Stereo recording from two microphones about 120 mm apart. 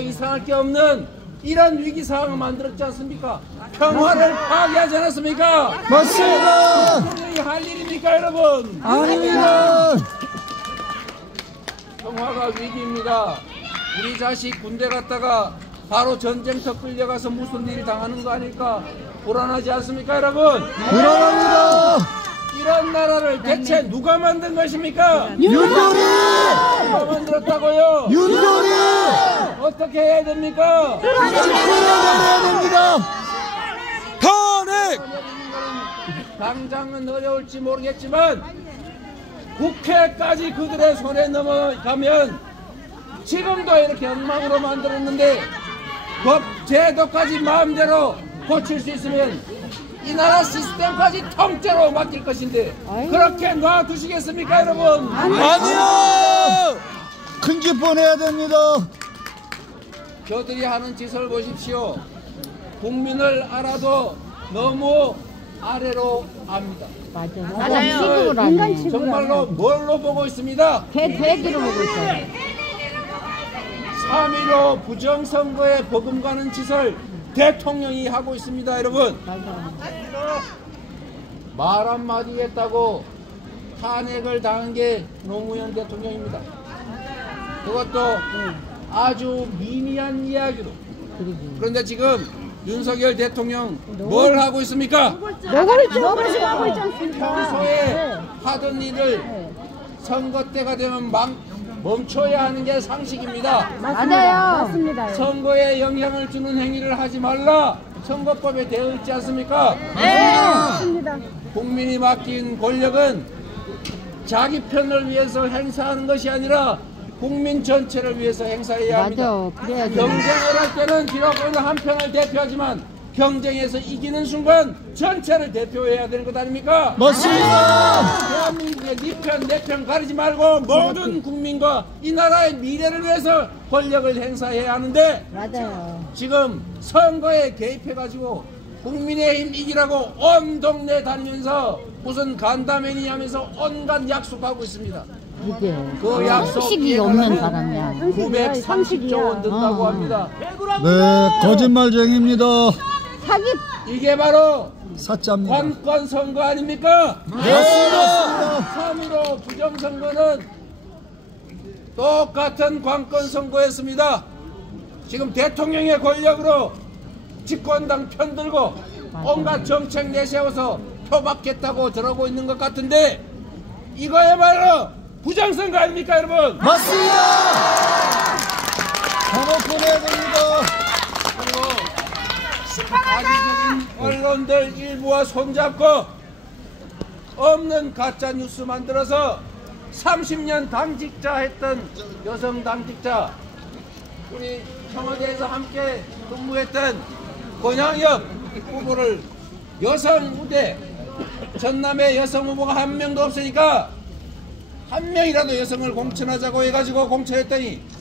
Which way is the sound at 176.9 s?
40° left (ahead or behind).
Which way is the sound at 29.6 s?
20° right (ahead or behind).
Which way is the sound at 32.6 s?
20° right (ahead or behind).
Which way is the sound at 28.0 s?
30° right (ahead or behind).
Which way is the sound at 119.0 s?
45° left (ahead or behind).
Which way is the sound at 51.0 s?
25° right (ahead or behind).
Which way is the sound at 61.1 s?
25° right (ahead or behind).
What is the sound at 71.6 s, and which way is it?
Speech, centre (ahead or behind).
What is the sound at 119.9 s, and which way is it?
Speech, 15° right (ahead or behind).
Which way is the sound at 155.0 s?
45° right (ahead or behind).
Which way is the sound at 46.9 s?
30° right (ahead or behind).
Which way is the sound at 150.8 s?
40° right (ahead or behind).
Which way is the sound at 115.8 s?
25° right (ahead or behind).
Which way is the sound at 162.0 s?
20° right (ahead or behind).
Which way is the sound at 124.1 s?
25° right (ahead or behind).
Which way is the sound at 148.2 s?
20° right (ahead or behind).